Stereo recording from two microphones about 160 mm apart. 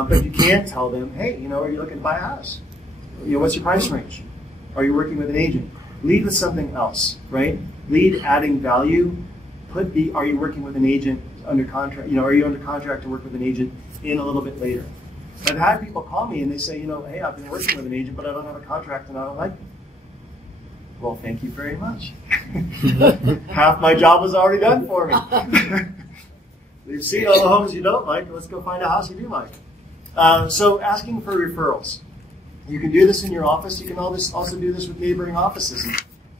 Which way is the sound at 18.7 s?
5° left (ahead or behind).